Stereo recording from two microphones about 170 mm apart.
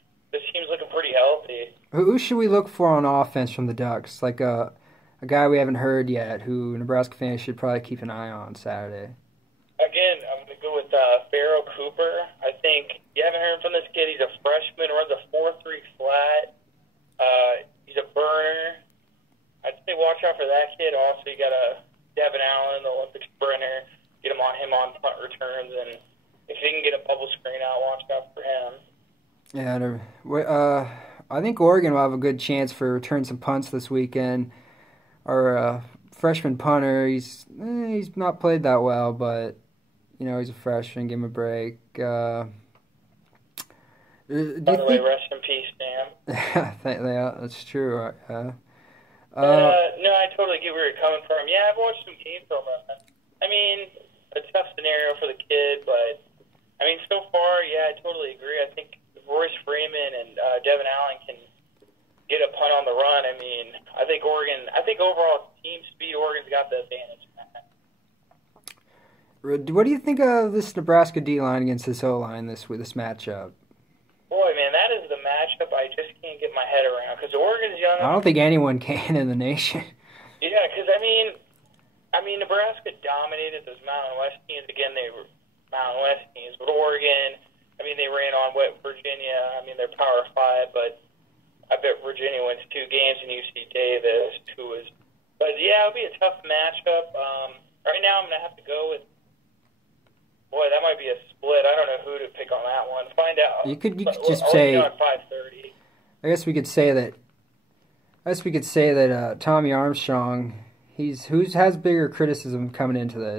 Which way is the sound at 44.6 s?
65° right (ahead or behind).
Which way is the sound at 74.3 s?
60° right (ahead or behind).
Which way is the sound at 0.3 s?
60° right (ahead or behind).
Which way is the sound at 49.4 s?
65° right (ahead or behind).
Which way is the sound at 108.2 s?
Centre (ahead or behind).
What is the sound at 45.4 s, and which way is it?
A man's voice, 60° right (ahead or behind).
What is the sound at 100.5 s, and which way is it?
Speech, 60° right (ahead or behind).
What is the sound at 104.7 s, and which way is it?
Speech, 60° right (ahead or behind).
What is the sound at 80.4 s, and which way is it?
Speech, 60° right (ahead or behind).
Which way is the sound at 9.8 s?
60° right (ahead or behind).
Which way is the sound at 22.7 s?
60° right (ahead or behind).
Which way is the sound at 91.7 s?
60° right (ahead or behind).